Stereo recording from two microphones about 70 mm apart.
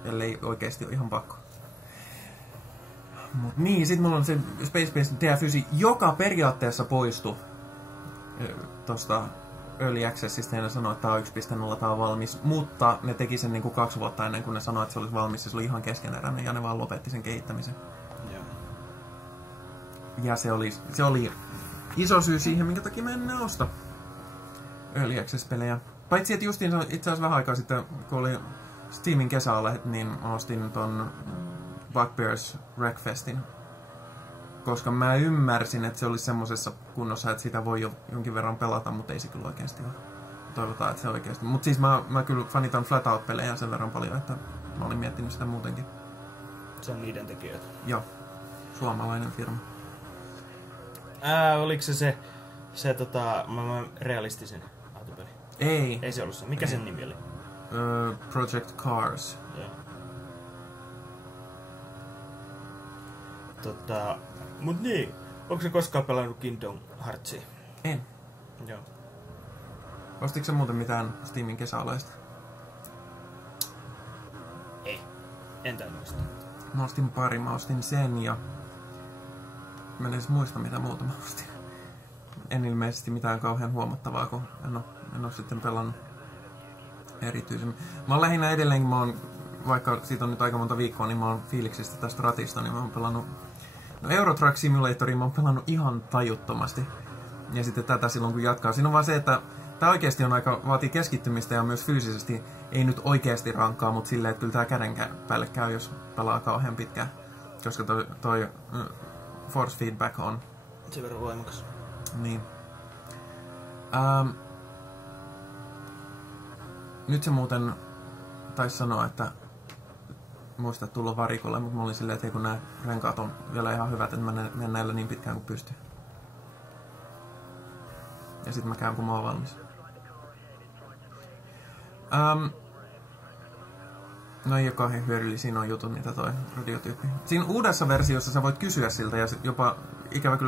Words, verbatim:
ellei oikeesti ole ihan pakko. Mut niin, sit mulla on se Space Base D F yhdeksän, joka periaatteessa poistui tosta Early Accessista, ja ne sanoi, että tää on yksi piste nolla, tää on valmis, mutta ne teki sen niinku kaksi vuotta ennen kuin ne sanoi, että se olisi valmis, ja se oli ihan keskeneräinen, ja ne vaan lopetti sen kehittämisen. Yeah. Ja se oli, se oli iso syy siihen, minkä takia mä en osta Early Access-pelejä. Paitsi, että justiin itse asiassa vähän aikaa sitten, kun oli Steamin kesäalle, niin ostin ton Bugbears Wreckfestin. Koska mä ymmärsin, että se olisi semmosessa kunnossa, että sitä voi jo jonkin verran pelata, mutta ei se kyllä oikeasti ole. Toivotaan, että se oikeasti. Mutta siis mä, mä kyllä fanitan Flatout-pelejä sen verran paljon, että mä olin miettinyt sitä muutenkin. Se on niiden tekijöitä. Joo. Suomalainen firma. Ää, oliko se se, se tota, realistisen autopeli? Ei. Ei se ollut se. Mikä ei. Sen nimi oli? Uh, Project Cars. Joo. Tota, mut niin, onko se koskaan pelannut Kingdom Heartsia? En. Joo. Ostitko sä muuten mitään Steamin kesäalaista? Ei. En tainnut ostaa. Mä ostin pari, mä ostin sen ja... Mä en edes muista mitä muuta mä ostin. En ilmeisesti mitään kauhean huomattavaa, kun en oo, en oo sitten pelannut erityisemmin. Mä oon lähinnä edelleenkin, mä oon, vaikka siitä on nyt aika monta viikkoa, niin mä oon fiiliksistä tästä ratista, niin mä oon pelannut... No Euro Truck Simulatoria mä oon pelannut ihan tajuttomasti. Ja sitten tätä silloin kun jatkaa. Siinä on vaan se, että tää oikeesti on aika, vaatii keskittymistä ja myös fyysisesti ei nyt oikeesti rankkaa, mutta silleen, että kyllä tää käden päälle käy, jos pelaa kauhean pitkään. Koska toi, toi uh, force feedback on sen verran voimakas. Niin. Ähm, nyt se muuten taisi sanoa, että muista tulla varikolle, mutta mä olin silleen, että kun nämä renkaat on vielä ihan hyvät, että mä menen näillä niin pitkään kuin pystyn. Ja sit mä käyn, kun mä oon valmis. Ähm, no ei ole kauhean hyödyllisiä nuo jutut, mitä toi radiotyyppi. Siinä uudessa versiossa sä voit kysyä siltä ja jopa ikävä kyllä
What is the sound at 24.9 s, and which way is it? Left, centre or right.
Speech, left.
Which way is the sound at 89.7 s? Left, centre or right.
Left.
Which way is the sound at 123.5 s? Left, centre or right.
Left.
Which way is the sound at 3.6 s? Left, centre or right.
Left.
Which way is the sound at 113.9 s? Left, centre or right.
Left.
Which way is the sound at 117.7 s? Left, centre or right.
Right.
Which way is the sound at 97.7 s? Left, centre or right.
Left.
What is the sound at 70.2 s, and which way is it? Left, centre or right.
Speech, left.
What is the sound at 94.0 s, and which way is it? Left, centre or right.
Speech, left.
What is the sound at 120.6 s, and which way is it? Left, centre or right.
Speech, left.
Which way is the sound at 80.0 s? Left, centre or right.
Left.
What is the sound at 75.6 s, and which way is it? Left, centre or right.
Speech, centre.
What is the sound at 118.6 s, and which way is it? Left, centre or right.
Speech, left.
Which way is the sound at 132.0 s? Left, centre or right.
Left.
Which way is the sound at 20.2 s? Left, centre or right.
Left.